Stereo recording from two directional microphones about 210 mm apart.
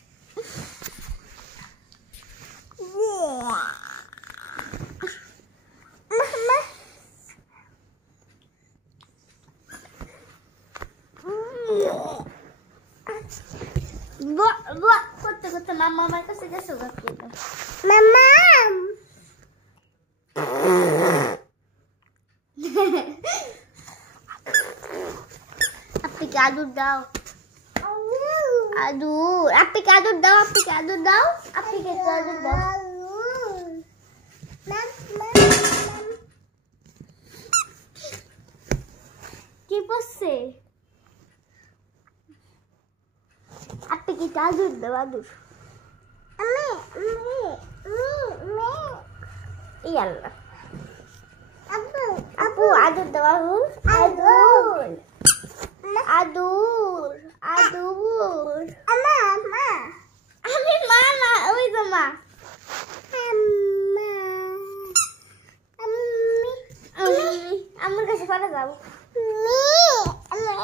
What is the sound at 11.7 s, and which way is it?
Wail, 15° left (ahead or behind).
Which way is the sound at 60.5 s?
25° left (ahead or behind).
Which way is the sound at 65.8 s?
15° left (ahead or behind).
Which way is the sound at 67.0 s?
Centre (ahead or behind).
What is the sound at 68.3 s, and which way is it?
A child's voice, 15° left (ahead or behind).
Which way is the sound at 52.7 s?
25° left (ahead or behind).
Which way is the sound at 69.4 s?
20° left (ahead or behind).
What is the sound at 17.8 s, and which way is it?
Babbling, 45° left (ahead or behind).